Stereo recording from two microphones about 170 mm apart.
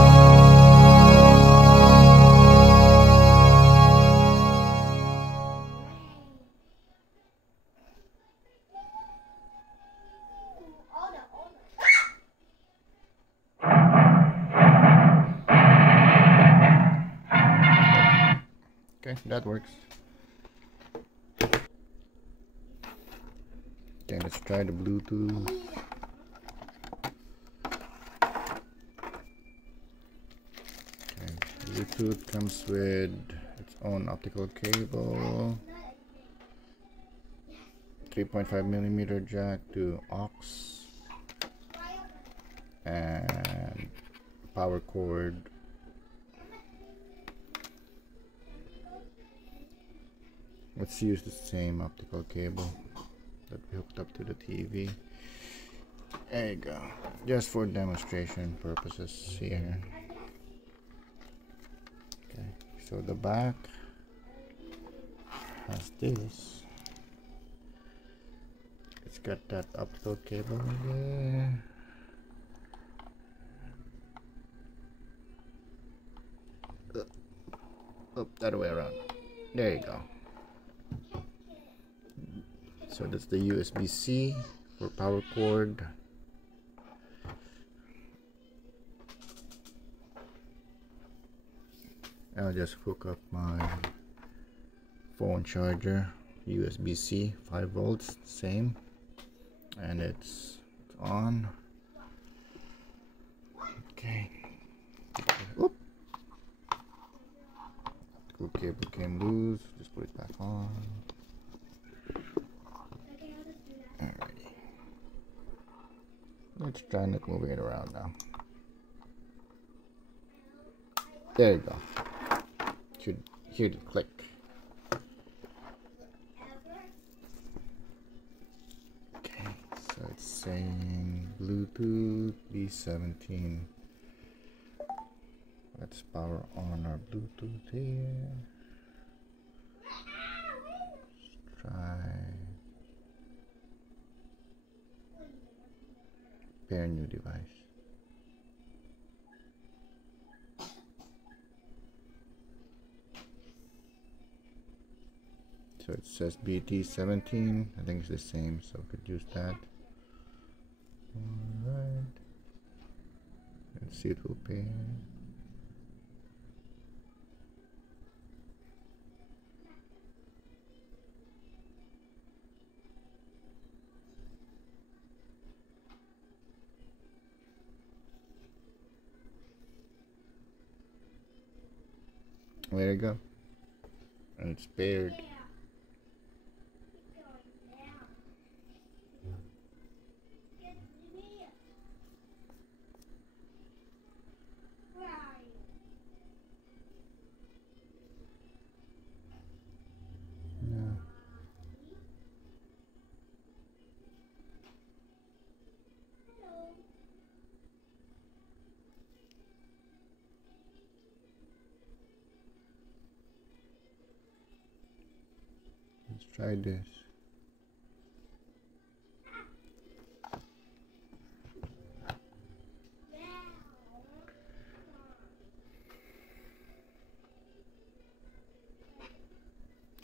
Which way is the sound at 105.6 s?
15° right (ahead or behind).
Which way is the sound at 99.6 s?
Centre (ahead or behind).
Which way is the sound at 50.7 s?
20° right (ahead or behind).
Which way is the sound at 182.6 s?
25° right (ahead or behind).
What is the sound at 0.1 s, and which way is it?
Music, 30° right (ahead or behind).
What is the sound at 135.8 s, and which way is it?
Speech, 5° right (ahead or behind).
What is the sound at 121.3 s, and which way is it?
Speech, 30° right (ahead or behind).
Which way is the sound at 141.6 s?
20° right (ahead or behind).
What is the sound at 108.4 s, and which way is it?
Speech, 20° right (ahead or behind).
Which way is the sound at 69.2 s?
5° right (ahead or behind).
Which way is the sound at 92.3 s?
15° right (ahead or behind).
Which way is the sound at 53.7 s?
Centre (ahead or behind).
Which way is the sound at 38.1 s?
5° right (ahead or behind).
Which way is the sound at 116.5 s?
25° right (ahead or behind).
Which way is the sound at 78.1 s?
Centre (ahead or behind).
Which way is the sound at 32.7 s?
5° right (ahead or behind).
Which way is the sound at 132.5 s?
15° right (ahead or behind).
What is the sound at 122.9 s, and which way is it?
Speech, 35° right (ahead or behind).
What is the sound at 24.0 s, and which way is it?
Speech, 10° right (ahead or behind).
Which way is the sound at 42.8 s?
5° right (ahead or behind).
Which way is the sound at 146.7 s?
15° right (ahead or behind).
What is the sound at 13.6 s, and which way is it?
Music, 45° right (ahead or behind).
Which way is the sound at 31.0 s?
55° left (ahead or behind).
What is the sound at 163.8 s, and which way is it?
Speech, 25° right (ahead or behind).